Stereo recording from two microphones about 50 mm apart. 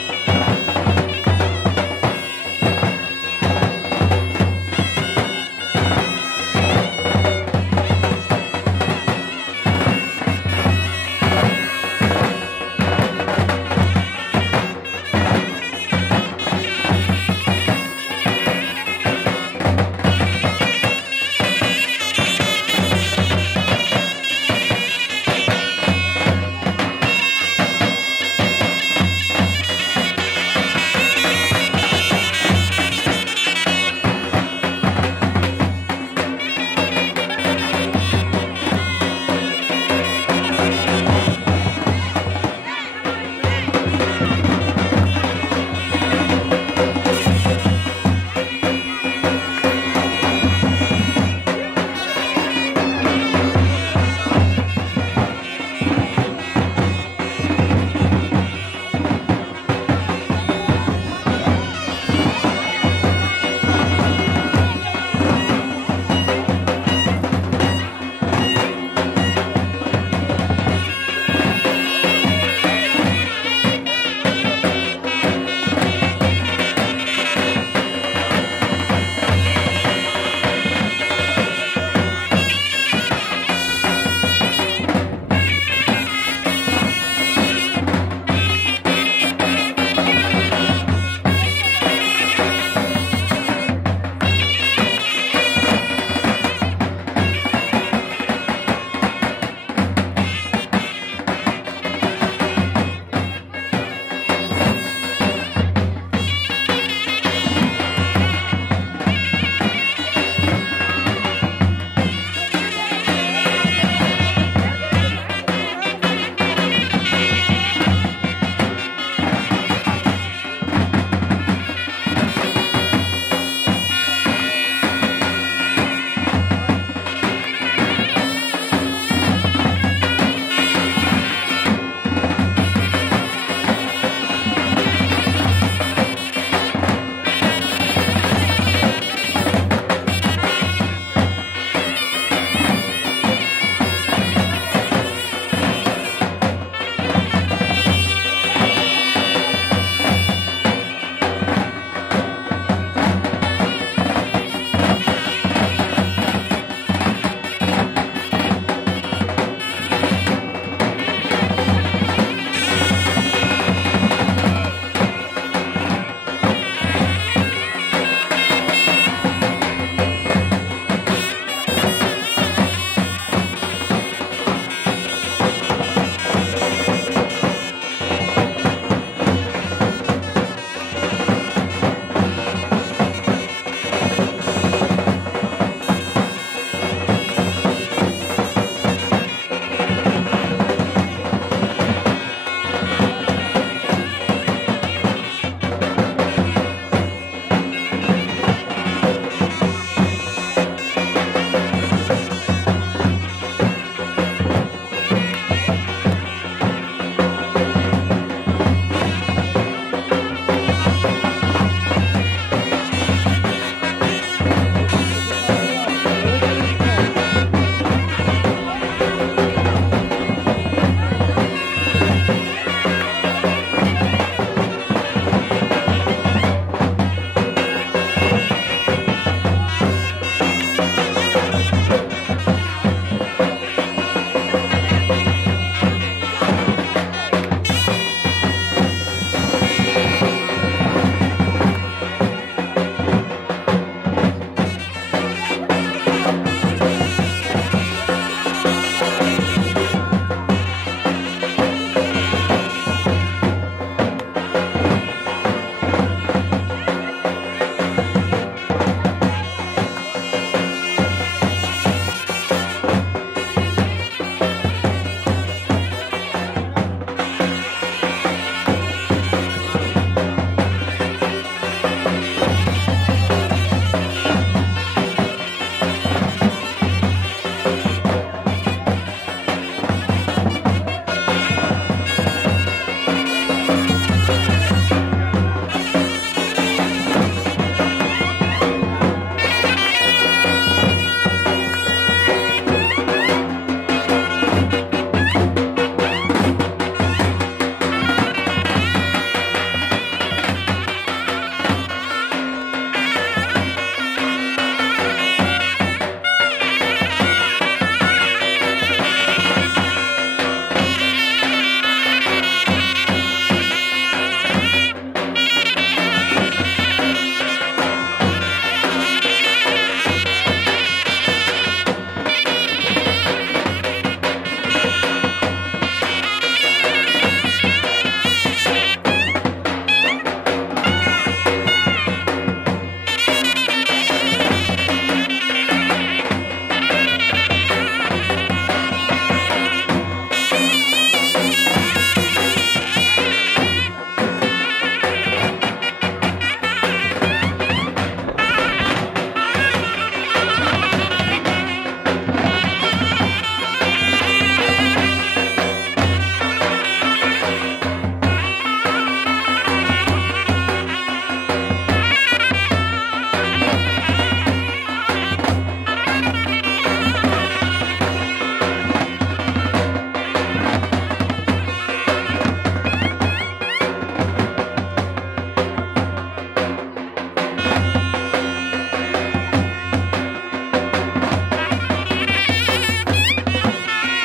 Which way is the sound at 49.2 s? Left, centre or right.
Left.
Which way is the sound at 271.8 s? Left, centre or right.
Left.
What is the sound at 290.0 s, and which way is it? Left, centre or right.
Bagpipes, left.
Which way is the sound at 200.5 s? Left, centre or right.
Left.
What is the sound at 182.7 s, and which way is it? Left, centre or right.
Music, left.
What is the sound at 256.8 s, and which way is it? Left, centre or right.
Music, left.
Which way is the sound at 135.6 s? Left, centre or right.
Left.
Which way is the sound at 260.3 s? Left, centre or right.
Left.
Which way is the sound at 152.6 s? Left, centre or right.
Left.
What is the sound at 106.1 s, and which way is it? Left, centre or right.
Music, centre.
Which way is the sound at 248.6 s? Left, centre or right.
Centre.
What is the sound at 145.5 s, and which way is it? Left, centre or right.
Music, left.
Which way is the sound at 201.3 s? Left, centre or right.
Left.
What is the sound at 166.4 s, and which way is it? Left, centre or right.
Music, left.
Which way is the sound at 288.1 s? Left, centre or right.
Left.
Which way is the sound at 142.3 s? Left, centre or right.
Left.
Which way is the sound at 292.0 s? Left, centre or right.
Left.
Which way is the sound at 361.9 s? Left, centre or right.
Left.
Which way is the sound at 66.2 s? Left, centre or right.
Left.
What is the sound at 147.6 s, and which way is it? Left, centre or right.
Music, left.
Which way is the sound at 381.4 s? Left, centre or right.
Left.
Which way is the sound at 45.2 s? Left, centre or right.
Left.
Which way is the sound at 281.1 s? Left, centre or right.
Left.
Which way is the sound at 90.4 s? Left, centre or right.
Left.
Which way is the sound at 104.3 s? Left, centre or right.
Left.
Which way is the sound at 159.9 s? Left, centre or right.
Left.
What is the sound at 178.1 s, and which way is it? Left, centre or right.
Bagpipes, left.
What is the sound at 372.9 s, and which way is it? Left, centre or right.
Music, left.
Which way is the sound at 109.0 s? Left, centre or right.
Left.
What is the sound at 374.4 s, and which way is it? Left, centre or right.
Music, right.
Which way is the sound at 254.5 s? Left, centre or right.
Left.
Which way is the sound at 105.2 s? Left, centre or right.
Left.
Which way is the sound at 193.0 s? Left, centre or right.
Left.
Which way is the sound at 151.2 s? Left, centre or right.
Left.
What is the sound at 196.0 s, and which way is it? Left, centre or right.
Music, left.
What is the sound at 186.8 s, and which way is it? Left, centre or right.
Bagpipes, left.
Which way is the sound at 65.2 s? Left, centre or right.
Left.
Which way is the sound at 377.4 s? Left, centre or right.
Right.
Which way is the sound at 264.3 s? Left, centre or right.
Left.